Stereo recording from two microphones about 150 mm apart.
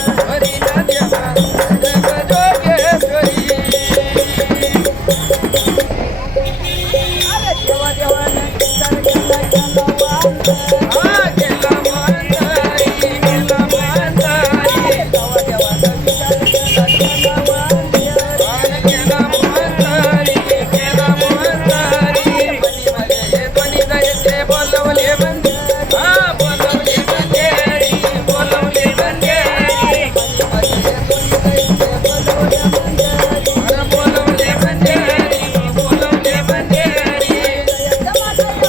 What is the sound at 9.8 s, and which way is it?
Music, 5° right (ahead or behind).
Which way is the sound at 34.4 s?
5° right (ahead or behind).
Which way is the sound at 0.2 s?
Centre (ahead or behind).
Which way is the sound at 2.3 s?
Centre (ahead or behind).